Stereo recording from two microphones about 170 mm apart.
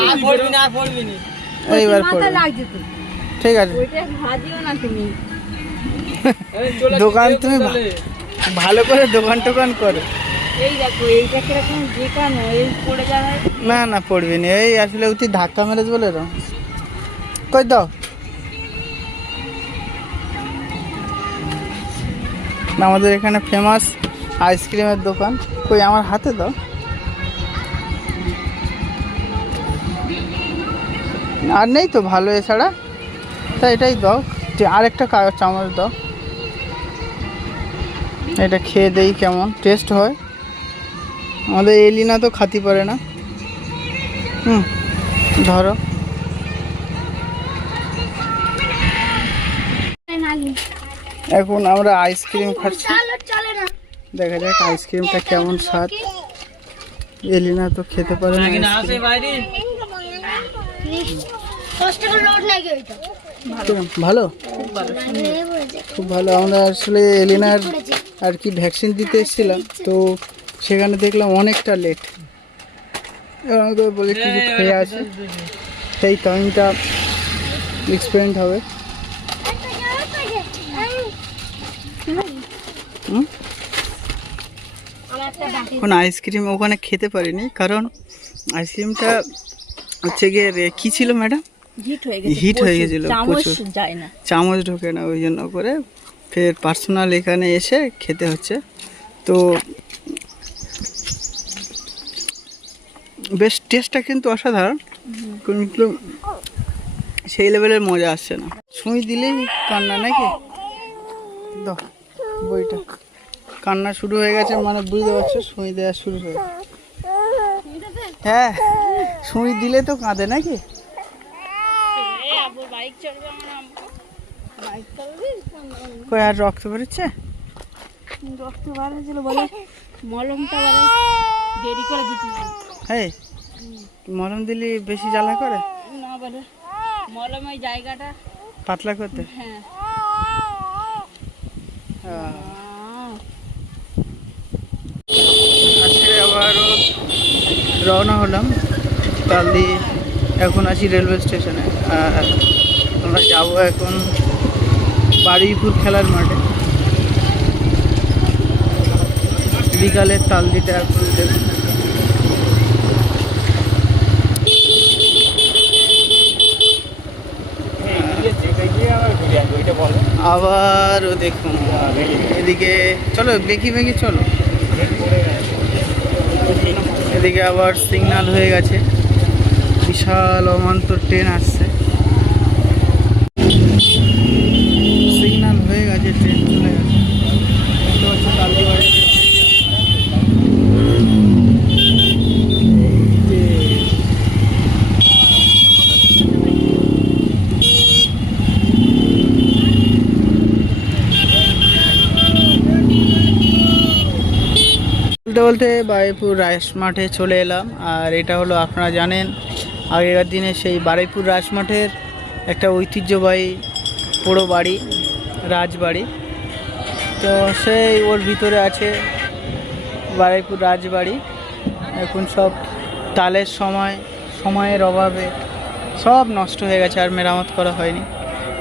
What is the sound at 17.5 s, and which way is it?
Speech, 20° right (ahead or behind).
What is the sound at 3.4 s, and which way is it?
Speech, 10° right (ahead or behind).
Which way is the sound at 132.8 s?
15° right (ahead or behind).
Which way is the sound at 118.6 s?
50° right (ahead or behind).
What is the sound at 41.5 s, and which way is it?
Speech, 5° left (ahead or behind).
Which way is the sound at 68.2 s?
30° left (ahead or behind).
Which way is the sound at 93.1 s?
15° right (ahead or behind).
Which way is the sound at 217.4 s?
15° left (ahead or behind).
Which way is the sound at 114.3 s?
15° right (ahead or behind).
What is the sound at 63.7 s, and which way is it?
Speech, 35° left (ahead or behind).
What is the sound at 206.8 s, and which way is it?
Speech, 5° left (ahead or behind).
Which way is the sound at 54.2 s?
10° left (ahead or behind).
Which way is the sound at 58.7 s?
60° right (ahead or behind).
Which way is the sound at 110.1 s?
Centre (ahead or behind).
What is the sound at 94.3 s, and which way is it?
Speech, centre (ahead or behind).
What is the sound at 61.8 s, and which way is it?
A woman's voice, 50° right (ahead or behind).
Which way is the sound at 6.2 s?
Centre (ahead or behind).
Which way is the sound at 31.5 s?
Centre (ahead or behind).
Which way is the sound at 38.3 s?
5° left (ahead or behind).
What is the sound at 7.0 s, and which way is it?
Speech, 20° right (ahead or behind).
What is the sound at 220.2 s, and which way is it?
Speech, 15° left (ahead or behind).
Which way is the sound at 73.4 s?
55° left (ahead or behind).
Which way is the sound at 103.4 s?
Centre (ahead or behind).